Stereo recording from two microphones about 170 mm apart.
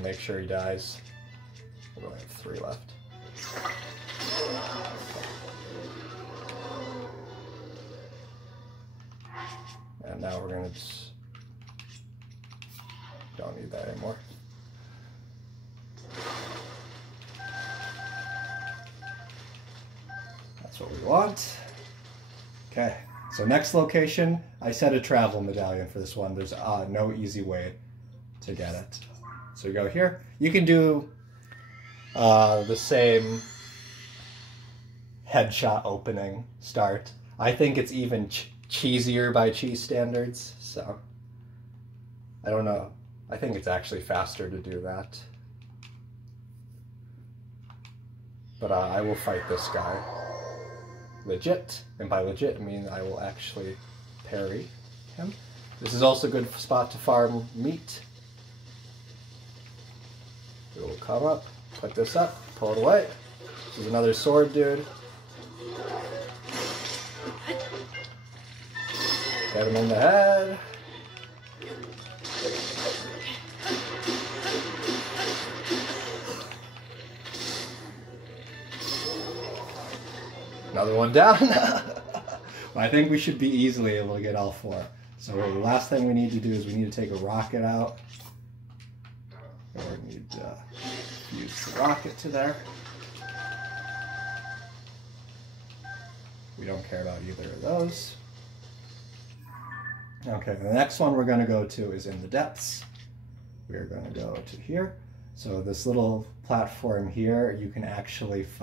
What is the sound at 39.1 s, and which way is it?
Speech, 30° right (ahead or behind).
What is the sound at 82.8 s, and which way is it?
Speech, 55° right (ahead or behind).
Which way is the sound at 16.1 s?
Centre (ahead or behind).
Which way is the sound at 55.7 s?
35° right (ahead or behind).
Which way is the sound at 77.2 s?
Centre (ahead or behind).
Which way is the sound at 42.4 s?
35° right (ahead or behind).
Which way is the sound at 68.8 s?
Centre (ahead or behind).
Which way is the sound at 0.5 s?
30° right (ahead or behind).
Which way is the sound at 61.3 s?
Centre (ahead or behind).